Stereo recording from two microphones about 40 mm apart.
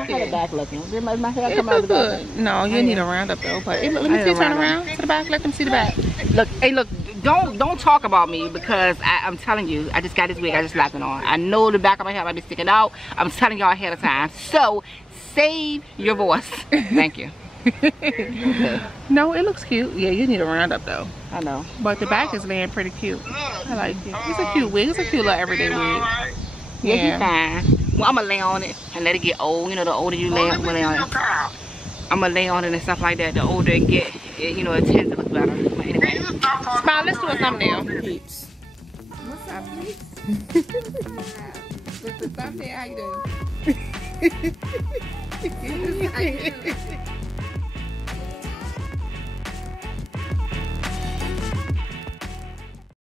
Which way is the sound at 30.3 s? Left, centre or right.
Left.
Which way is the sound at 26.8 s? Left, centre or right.
Right.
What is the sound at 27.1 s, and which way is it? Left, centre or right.
Speech, centre.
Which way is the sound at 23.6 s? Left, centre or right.
Right.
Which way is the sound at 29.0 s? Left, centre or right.
Centre.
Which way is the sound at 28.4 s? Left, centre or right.
Left.